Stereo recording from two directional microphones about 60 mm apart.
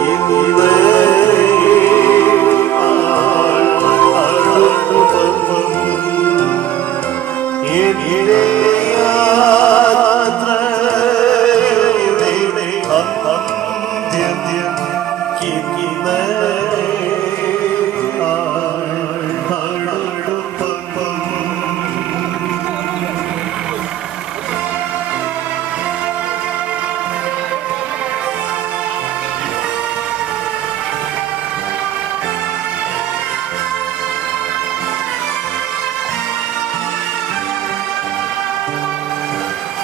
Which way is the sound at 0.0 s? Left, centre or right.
Left.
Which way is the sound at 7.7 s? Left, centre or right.
Left.